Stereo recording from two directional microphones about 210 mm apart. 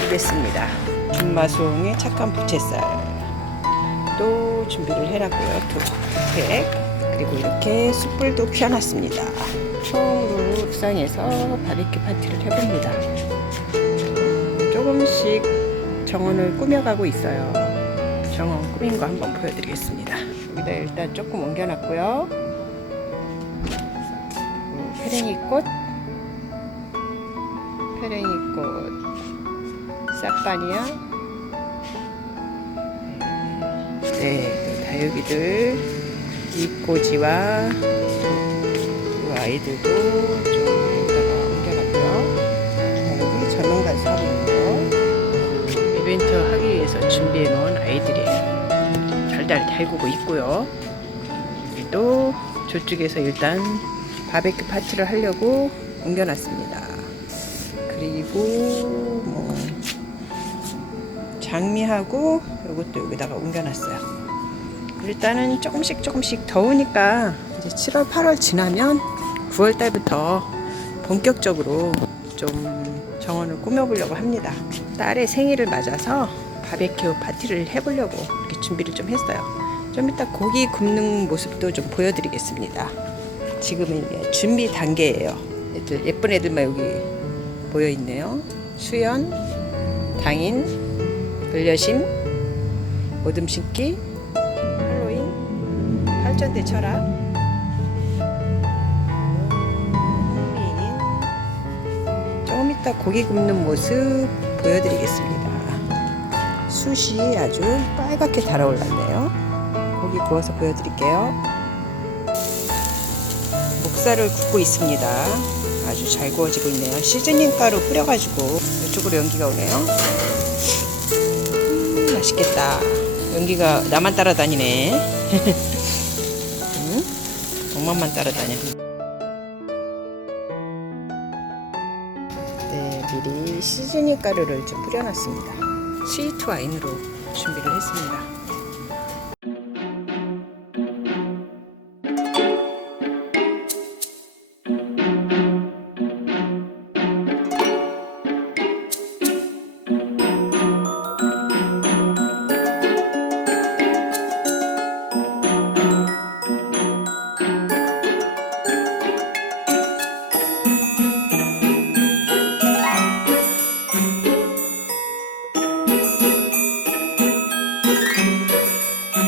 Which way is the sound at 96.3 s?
Centre (ahead or behind).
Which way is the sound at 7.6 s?
15° right (ahead or behind).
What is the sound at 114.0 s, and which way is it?
Speech, 5° left (ahead or behind).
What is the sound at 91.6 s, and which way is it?
Speech, centre (ahead or behind).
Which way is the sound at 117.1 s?
10° left (ahead or behind).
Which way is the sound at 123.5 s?
Centre (ahead or behind).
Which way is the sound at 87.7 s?
Centre (ahead or behind).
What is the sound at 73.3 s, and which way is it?
Speech, centre (ahead or behind).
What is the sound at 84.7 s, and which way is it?
Speech, centre (ahead or behind).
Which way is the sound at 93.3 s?
5° left (ahead or behind).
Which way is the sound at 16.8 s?
10° right (ahead or behind).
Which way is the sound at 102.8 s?
Centre (ahead or behind).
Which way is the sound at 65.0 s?
Centre (ahead or behind).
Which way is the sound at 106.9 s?
15° right (ahead or behind).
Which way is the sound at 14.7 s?
10° right (ahead or behind).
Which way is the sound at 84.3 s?
5° left (ahead or behind).